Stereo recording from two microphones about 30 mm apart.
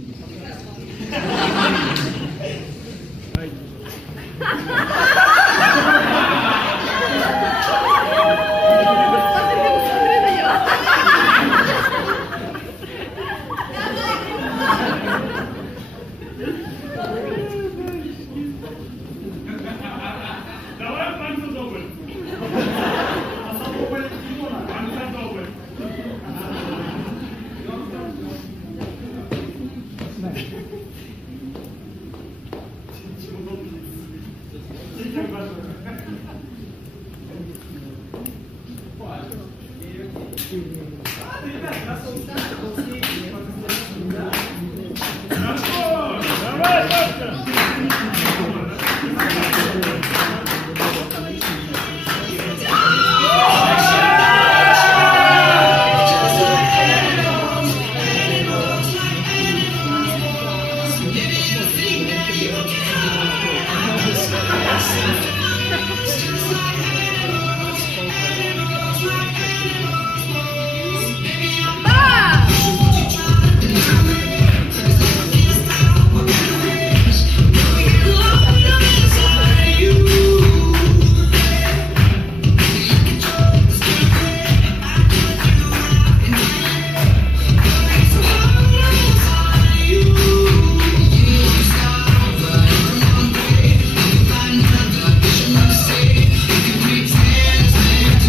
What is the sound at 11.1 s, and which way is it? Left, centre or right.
Music, centre.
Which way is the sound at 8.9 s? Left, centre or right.
Centre.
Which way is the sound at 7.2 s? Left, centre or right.
Left.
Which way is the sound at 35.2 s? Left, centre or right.
Centre.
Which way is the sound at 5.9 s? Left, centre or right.
Centre.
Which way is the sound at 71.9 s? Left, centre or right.
Right.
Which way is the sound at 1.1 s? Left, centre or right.
Left.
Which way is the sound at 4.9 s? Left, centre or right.
Left.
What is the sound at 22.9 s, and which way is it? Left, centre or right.
Chatter, centre.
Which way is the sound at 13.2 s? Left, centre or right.
Centre.